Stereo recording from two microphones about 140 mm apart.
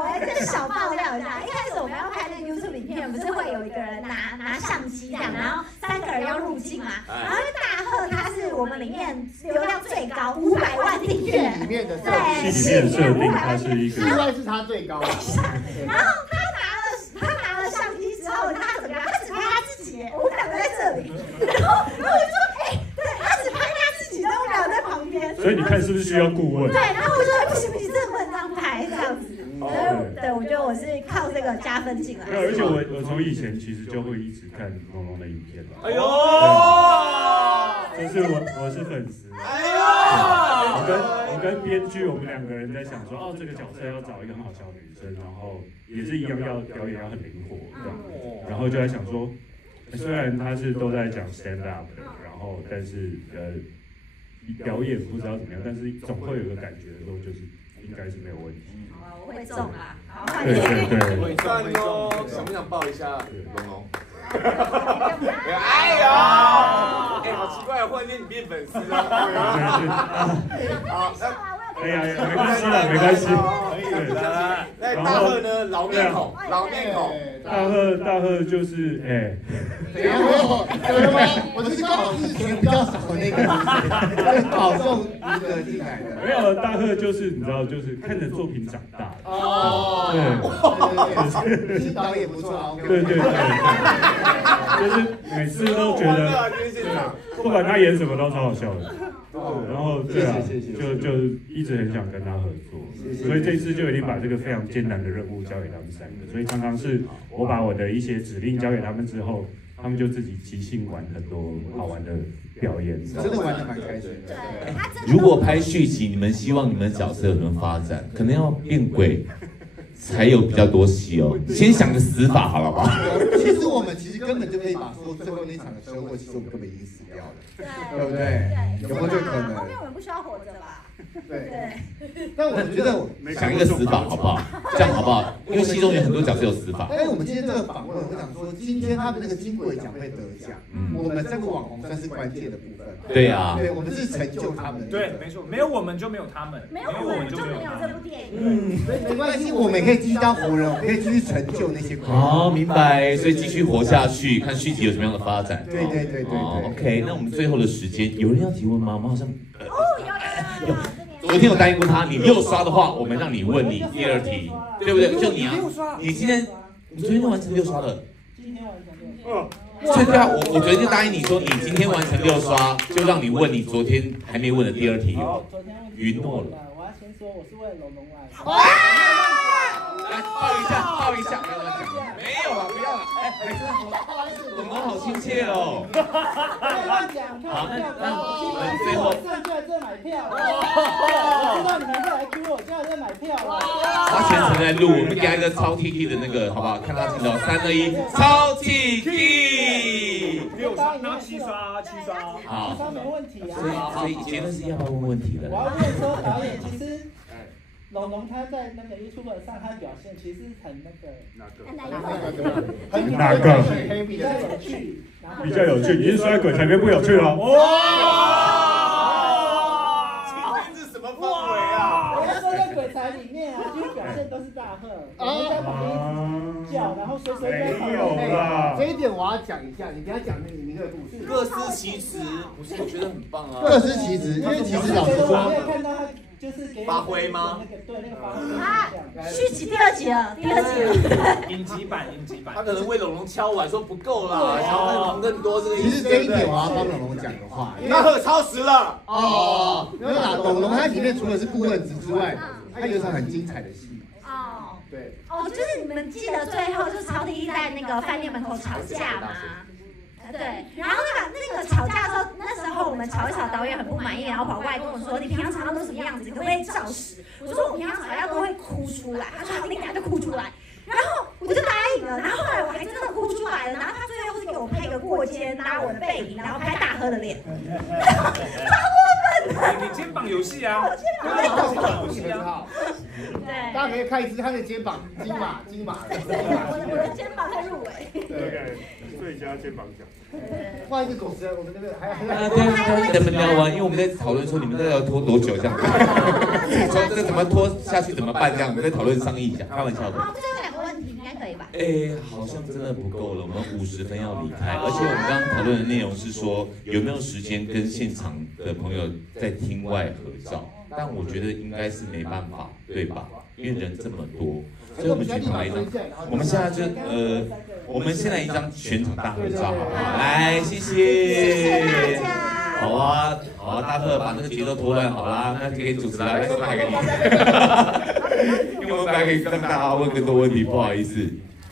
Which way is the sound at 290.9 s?
Centre (ahead or behind).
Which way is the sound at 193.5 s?
Centre (ahead or behind).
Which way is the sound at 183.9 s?
40° right (ahead or behind).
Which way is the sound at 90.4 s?
25° right (ahead or behind).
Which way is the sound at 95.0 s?
Centre (ahead or behind).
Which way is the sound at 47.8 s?
Centre (ahead or behind).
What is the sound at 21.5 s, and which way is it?
Laughter, centre (ahead or behind).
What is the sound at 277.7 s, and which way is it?
A woman's voice, centre (ahead or behind).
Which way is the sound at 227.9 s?
Centre (ahead or behind).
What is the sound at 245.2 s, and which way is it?
Speech, 25° right (ahead or behind).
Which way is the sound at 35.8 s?
25° right (ahead or behind).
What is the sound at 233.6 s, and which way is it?
Speech, centre (ahead or behind).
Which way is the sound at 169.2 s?
5° right (ahead or behind).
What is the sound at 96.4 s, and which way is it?
Speech, 20° right (ahead or behind).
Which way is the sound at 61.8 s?
20° right (ahead or behind).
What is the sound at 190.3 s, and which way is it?
A man's voice, centre (ahead or behind).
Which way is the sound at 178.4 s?
Centre (ahead or behind).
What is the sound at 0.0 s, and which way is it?
A woman's voice, centre (ahead or behind).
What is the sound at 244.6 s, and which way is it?
A woman's voice, centre (ahead or behind).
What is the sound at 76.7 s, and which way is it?
Speech, centre (ahead or behind).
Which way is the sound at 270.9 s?
Centre (ahead or behind).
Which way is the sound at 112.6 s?
5° left (ahead or behind).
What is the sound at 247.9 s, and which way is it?
Speech, 25° right (ahead or behind).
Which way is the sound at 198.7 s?
Centre (ahead or behind).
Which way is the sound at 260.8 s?
Centre (ahead or behind).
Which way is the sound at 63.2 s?
5° right (ahead or behind).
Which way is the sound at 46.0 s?
Centre (ahead or behind).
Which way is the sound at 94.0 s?
25° right (ahead or behind).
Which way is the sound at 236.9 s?
25° right (ahead or behind).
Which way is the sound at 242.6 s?
25° right (ahead or behind).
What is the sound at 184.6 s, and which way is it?
Speech, centre (ahead or behind).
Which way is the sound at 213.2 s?
Centre (ahead or behind).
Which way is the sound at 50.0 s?
Centre (ahead or behind).